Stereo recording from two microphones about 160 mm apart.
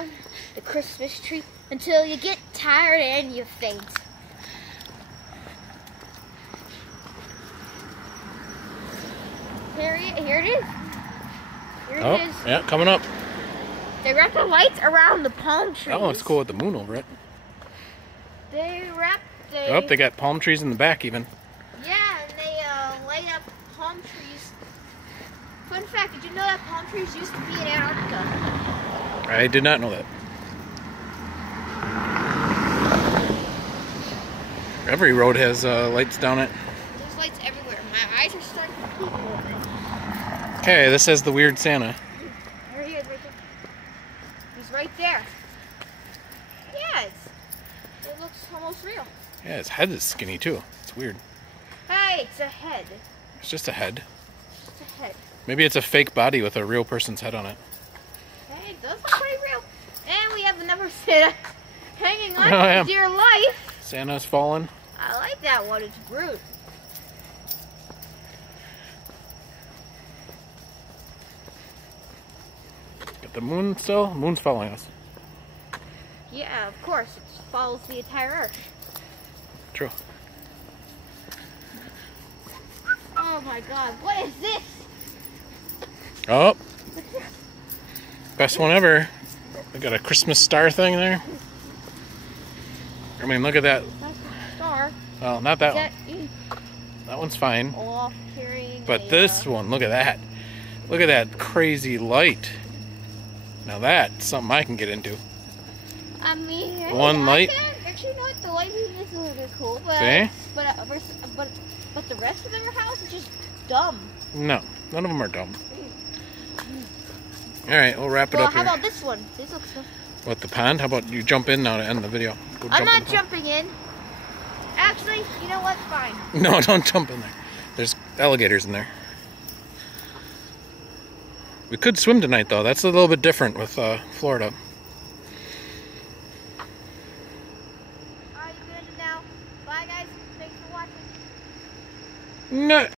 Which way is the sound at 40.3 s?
10° left (ahead or behind).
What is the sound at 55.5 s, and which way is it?
Speech, 5° left (ahead or behind).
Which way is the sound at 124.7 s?
10° right (ahead or behind).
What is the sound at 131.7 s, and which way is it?
Speech, 10° left (ahead or behind).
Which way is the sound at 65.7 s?
40° right (ahead or behind).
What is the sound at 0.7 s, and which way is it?
Speech, 40° right (ahead or behind).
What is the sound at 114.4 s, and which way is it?
Cricket, 10° left (ahead or behind).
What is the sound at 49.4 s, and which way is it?
Speech, 5° left (ahead or behind).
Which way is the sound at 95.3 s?
5° left (ahead or behind).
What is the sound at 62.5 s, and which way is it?
Speech, 5° left (ahead or behind).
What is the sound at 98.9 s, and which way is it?
Cricket, 10° left (ahead or behind).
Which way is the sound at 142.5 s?
10° left (ahead or behind).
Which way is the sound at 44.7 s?
50° right (ahead or behind).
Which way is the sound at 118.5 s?
25° right (ahead or behind).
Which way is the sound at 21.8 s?
20° right (ahead or behind).